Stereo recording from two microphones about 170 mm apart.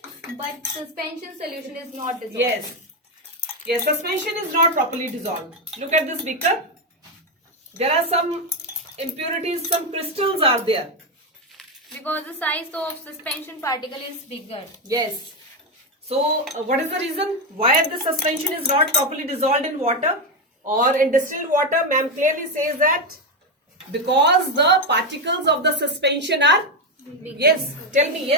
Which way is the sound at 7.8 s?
35° right (ahead or behind).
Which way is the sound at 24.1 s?
80° right.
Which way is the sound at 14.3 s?
35° left (ahead or behind).